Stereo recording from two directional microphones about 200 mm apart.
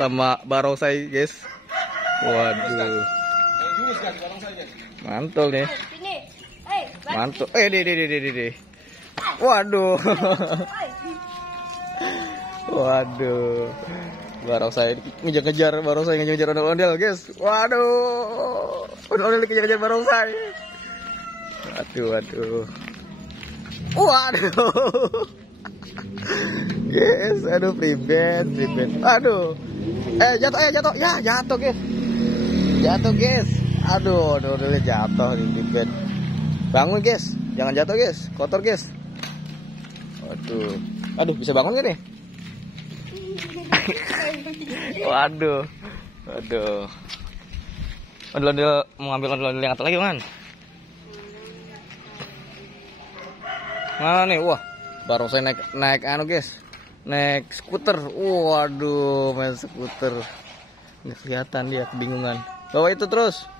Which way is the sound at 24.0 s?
15° left (ahead or behind).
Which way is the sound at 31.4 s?
5° right (ahead or behind).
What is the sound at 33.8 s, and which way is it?
Speech, 15° left (ahead or behind).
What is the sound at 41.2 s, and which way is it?
Speech, 25° left (ahead or behind).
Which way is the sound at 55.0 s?
25° left (ahead or behind).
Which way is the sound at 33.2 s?
10° left (ahead or behind).